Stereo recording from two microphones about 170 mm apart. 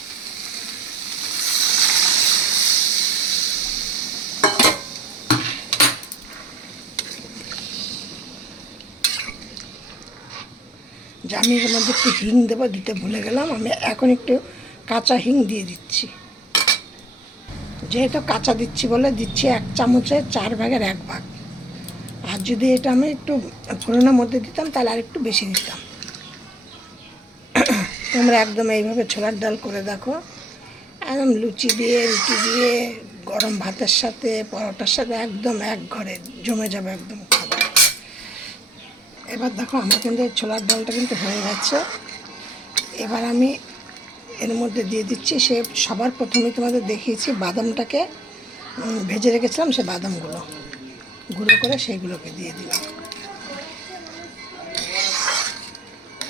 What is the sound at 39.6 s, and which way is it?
Speech, centre (ahead or behind).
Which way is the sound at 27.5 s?
Centre (ahead or behind).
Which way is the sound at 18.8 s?
Centre (ahead or behind).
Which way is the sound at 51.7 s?
Centre (ahead or behind).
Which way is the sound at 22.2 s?
Centre (ahead or behind).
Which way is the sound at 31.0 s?
Centre (ahead or behind).